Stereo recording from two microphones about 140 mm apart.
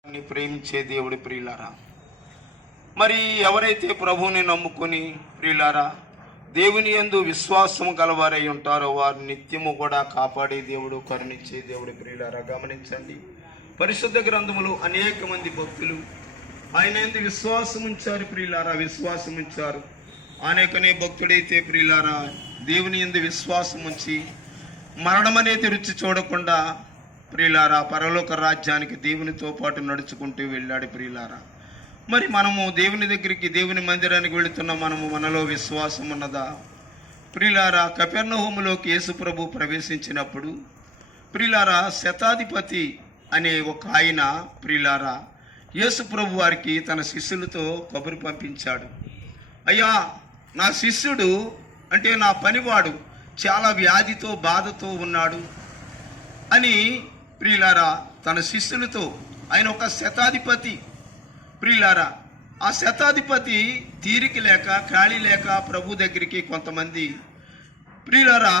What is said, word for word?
ప్రేమించే దేవుడి ప్రియులారా, మరి ఎవరైతే ప్రభువుని నమ్ముకుని ప్రియులారా దేవుని యందు విశ్వాసము గలవారై ఉంటారో వారు నిత్యము కూడా కాపాడే దేవుడు, కరుణించే దేవుడి ప్రియులారా. గమనించండి, పరిశుద్ధ గ్రంథములు అనేక మంది భక్తులు ఆయన యందు విశ్వాసం ఉంచారు ప్రియులారా, విశ్వాసం ఉంచారు. అనేకనే భక్తుడైతే ప్రియులారా దేవుని యందు విశ్వాసం ఉంచి మరణం అనేది రుచి చూడకుండా ప్రియులారా పరలోక రాజ్యానికి దేవునితో పాటు నడుచుకుంటూ వెళ్ళాడు ప్రియులారా. మరి మనము దేవుని దగ్గరికి, దేవుని మందిరానికి వెళుతున్న మనము మనలో విశ్వాసం ఉన్నదా ప్రియులారా? కపెర్నహూములోకి యేసు ప్రభు ప్రవేశించినప్పుడు ప్రియులారా శతాధిపతి అనే ఒక ఆయన ప్రియులారా యేసు ప్రభు వారికి తన శిష్యులతో కబురు పంపించాడు. అయ్యా, నా శిష్యుడు అంటే నా పనివాడు చాలా వ్యాధితో బాధతో ఉన్నాడు అని ప్రియులారా తన శిష్యులతో, ఆయన ఒక శతాధిపతి ప్రియులారా, ఆ శతాధిపతి తీరిక లేక ఖాళీ లేక ప్రభు దగ్గరికి కొంతమంది ప్రియులారా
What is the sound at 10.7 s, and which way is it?
A man's voice, 65° left (ahead or behind).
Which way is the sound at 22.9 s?
Centre (ahead or behind).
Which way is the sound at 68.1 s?
Centre (ahead or behind).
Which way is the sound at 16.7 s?
25° left (ahead or behind).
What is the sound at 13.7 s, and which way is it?
A man's voice, 30° left (ahead or behind).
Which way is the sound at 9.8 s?
35° left (ahead or behind).